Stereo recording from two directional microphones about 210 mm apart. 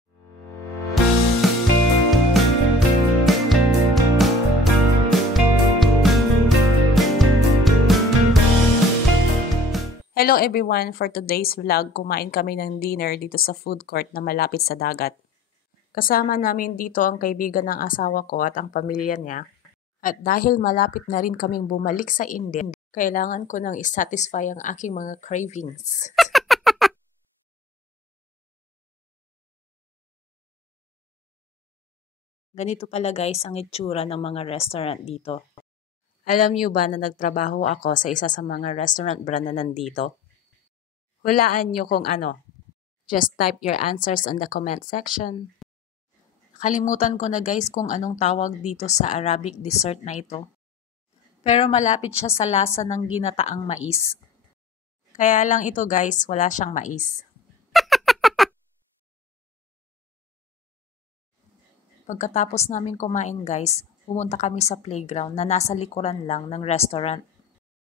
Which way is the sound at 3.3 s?
Centre (ahead or behind).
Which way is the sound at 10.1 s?
45° left (ahead or behind).